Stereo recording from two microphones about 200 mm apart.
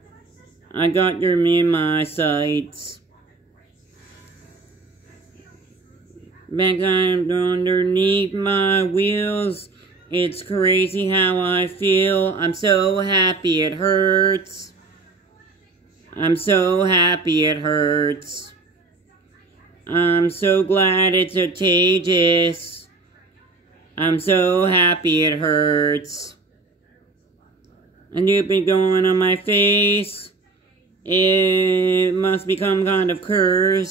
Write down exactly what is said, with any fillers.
I got your meme sites. Back I'm underneath my wheels. It's crazy how I feel. I'm so happy it hurts. I'm so happy it hurts. I'm so glad it's contagious. I'm so happy it hurts. And you've been going on my face. It must become kind of cursed.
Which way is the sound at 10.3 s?
30° left (ahead or behind).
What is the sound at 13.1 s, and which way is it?
Mantra, 20° right (ahead or behind).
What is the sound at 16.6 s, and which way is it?
Mantra, 25° right (ahead or behind).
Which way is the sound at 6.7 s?
25° right (ahead or behind).